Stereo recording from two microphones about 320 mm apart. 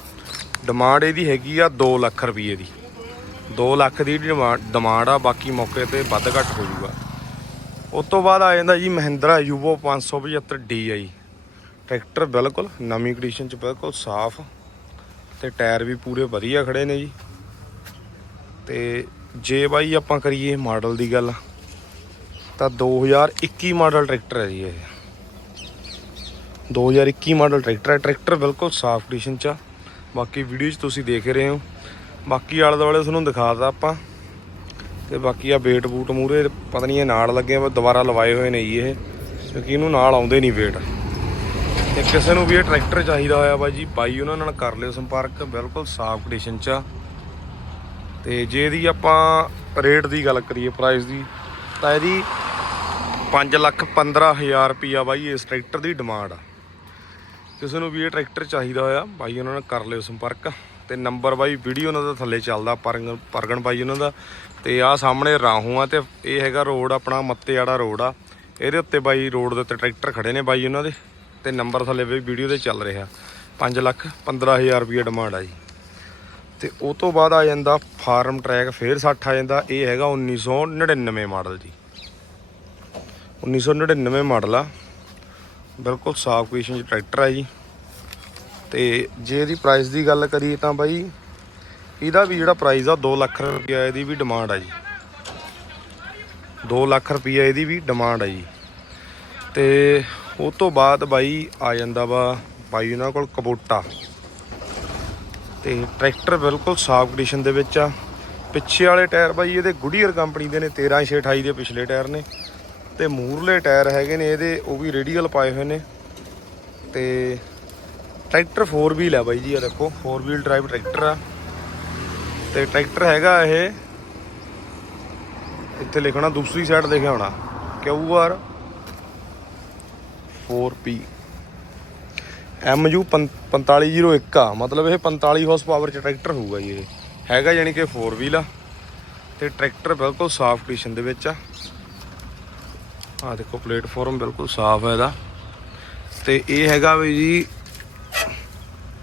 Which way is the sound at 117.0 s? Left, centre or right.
Centre.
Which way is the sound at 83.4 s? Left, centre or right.
Centre.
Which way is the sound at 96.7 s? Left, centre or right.
Centre.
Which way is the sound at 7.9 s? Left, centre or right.
Centre.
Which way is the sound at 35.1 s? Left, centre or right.
Centre.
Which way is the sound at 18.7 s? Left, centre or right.
Centre.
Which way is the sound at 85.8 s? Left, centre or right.
Centre.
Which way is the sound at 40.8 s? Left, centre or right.
Right.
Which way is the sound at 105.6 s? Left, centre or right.
Centre.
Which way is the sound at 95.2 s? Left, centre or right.
Centre.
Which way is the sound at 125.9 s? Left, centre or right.
Centre.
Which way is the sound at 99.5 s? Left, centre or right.
Centre.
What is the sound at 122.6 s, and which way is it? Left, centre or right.
Speech, centre.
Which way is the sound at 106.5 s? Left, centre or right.
Centre.